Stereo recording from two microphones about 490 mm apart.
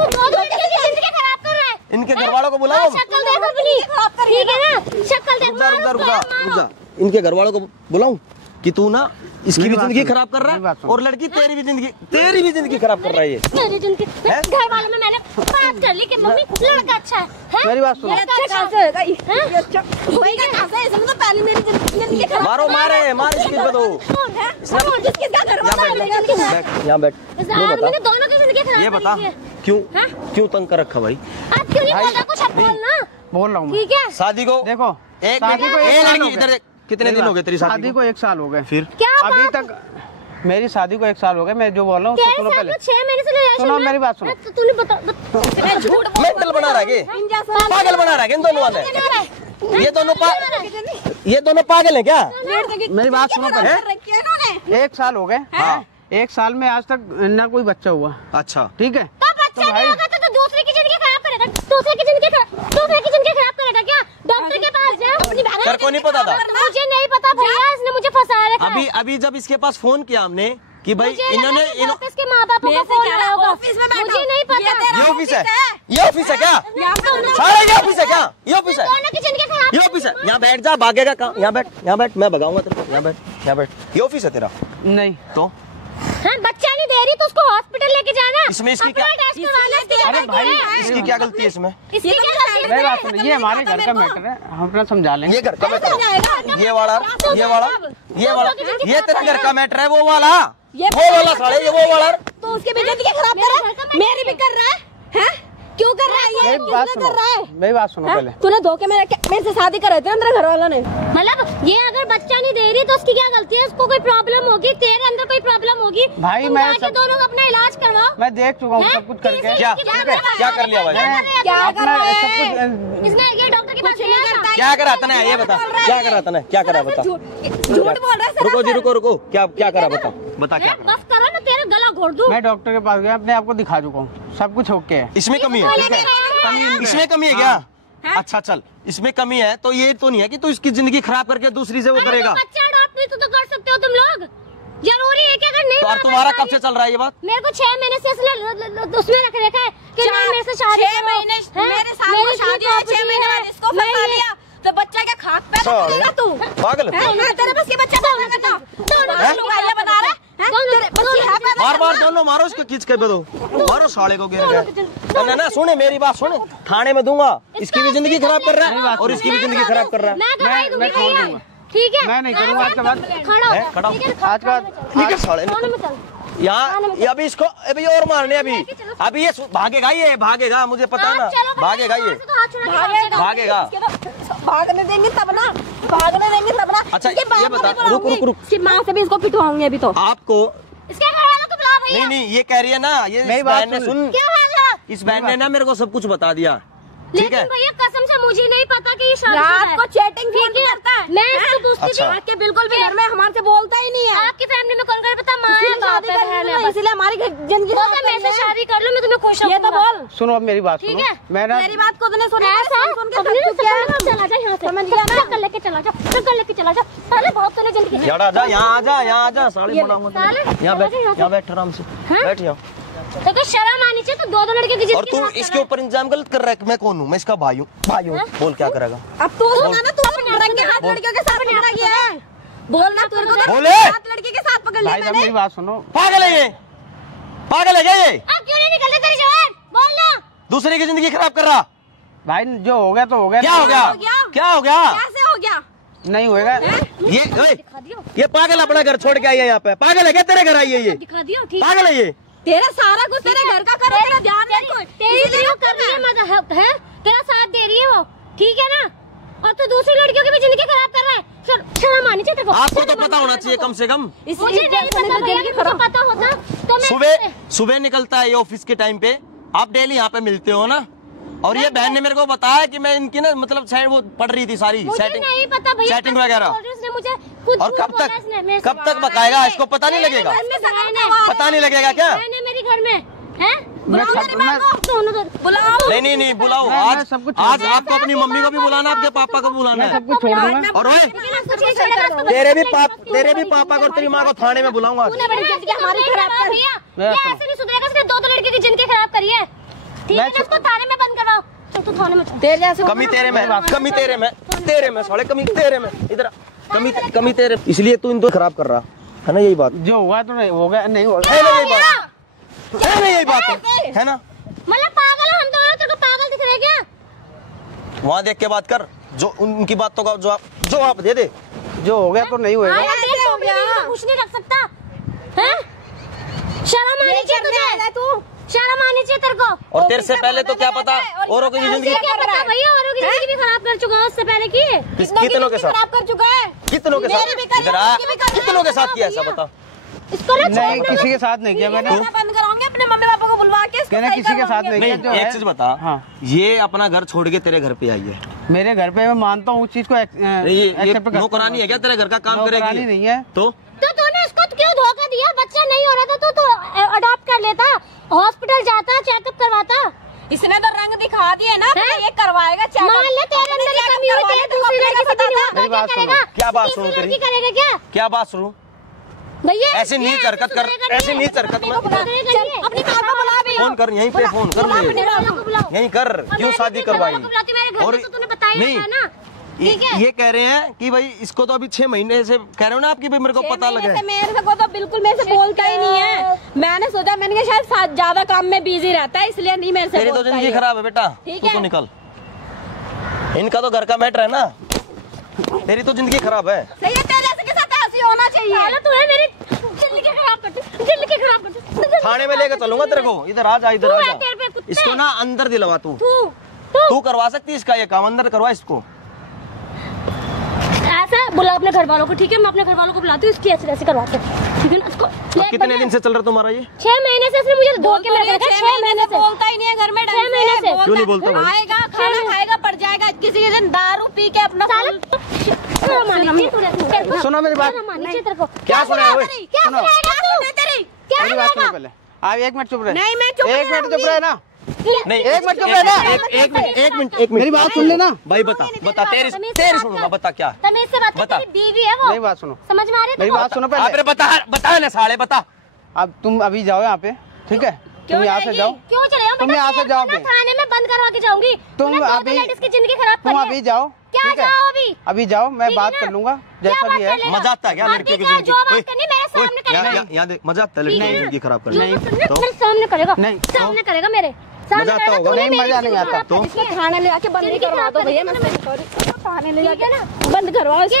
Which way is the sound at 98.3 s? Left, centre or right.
Left.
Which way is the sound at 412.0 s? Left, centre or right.
Left.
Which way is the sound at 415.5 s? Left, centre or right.
Left.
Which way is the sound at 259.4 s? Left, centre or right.
Right.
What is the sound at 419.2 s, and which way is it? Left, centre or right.
Speech, left.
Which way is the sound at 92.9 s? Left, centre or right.
Right.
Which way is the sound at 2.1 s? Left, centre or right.
Left.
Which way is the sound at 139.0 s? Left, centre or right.
Left.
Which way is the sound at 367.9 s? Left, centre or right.
Left.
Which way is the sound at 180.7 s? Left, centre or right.
Left.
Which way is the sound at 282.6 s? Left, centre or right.
Right.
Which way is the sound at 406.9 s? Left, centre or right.
Left.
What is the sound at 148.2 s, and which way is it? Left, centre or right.
Speech, centre.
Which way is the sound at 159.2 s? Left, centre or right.
Left.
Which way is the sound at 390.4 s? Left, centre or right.
Left.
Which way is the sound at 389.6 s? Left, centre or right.
Centre.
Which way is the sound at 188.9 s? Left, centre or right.
Centre.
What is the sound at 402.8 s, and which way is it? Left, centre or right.
Speech, left.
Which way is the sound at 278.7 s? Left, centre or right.
Left.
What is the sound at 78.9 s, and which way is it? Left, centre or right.
Speech, right.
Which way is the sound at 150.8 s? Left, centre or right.
Left.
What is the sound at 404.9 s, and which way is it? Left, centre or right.
Speech, left.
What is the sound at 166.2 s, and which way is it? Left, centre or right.
Speech, left.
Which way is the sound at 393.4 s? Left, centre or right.
Left.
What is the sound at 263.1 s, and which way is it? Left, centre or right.
Speech, left.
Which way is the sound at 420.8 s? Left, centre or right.
Left.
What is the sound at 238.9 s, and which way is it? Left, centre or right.
Speech, right.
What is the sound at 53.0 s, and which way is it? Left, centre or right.
Speech, right.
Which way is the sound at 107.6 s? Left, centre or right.
Right.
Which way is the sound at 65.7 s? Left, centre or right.
Left.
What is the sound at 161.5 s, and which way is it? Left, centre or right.
Speech, left.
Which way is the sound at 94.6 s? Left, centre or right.
Right.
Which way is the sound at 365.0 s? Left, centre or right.
Right.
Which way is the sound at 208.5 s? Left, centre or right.
Left.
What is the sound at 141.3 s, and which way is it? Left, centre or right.
Speech, left.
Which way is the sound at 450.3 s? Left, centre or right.
Right.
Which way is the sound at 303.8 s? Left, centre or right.
Left.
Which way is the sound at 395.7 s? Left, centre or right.
Left.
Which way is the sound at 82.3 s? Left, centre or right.
Centre.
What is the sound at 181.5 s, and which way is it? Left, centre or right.
Speech, left.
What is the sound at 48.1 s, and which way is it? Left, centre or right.
Speech, left.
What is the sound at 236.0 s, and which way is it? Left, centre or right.
A man's voice, left.